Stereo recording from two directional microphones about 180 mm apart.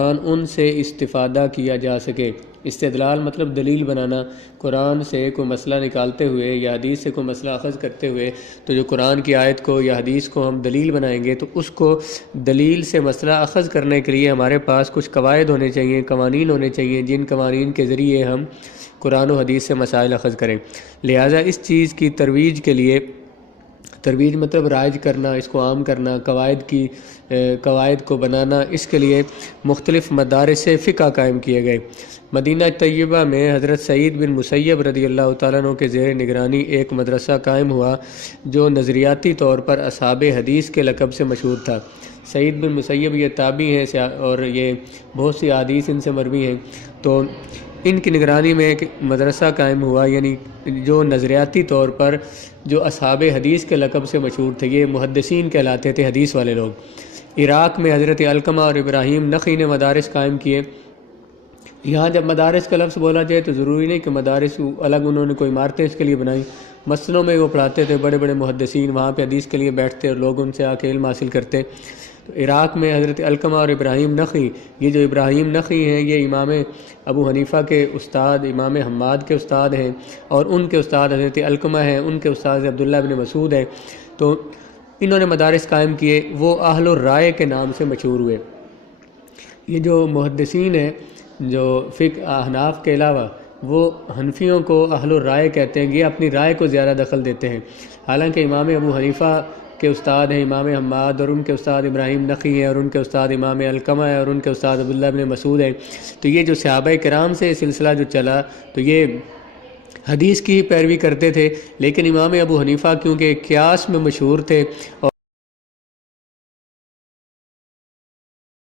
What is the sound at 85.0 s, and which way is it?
A man's voice, 45° left (ahead or behind).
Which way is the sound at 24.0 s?
45° left (ahead or behind).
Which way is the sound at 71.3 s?
50° left (ahead or behind).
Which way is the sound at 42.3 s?
40° left (ahead or behind).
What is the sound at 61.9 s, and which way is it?
A man's voice, 40° left (ahead or behind).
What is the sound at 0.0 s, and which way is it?
A man's voice, 35° left (ahead or behind).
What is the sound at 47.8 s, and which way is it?
A man's voice, 50° left (ahead or behind).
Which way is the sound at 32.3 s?
40° left (ahead or behind).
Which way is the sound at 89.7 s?
45° left (ahead or behind).